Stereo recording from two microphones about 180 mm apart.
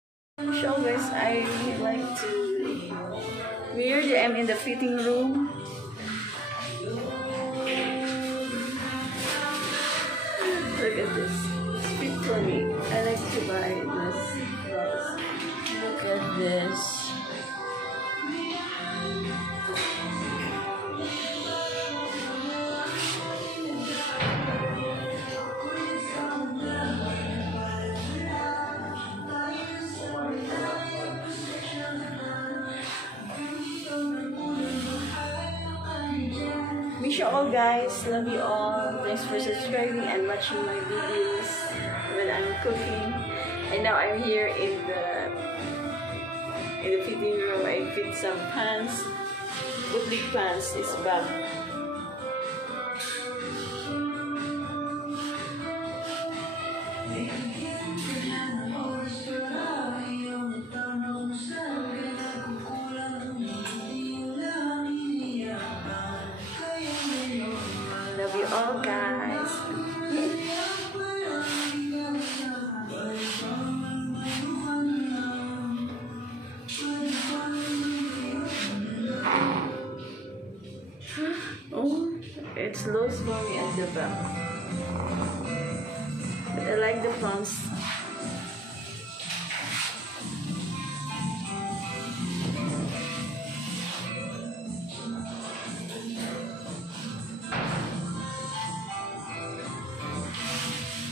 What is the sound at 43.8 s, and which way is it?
Speech, 15° left (ahead or behind).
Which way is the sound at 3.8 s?
10° left (ahead or behind).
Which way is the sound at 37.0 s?
20° left (ahead or behind).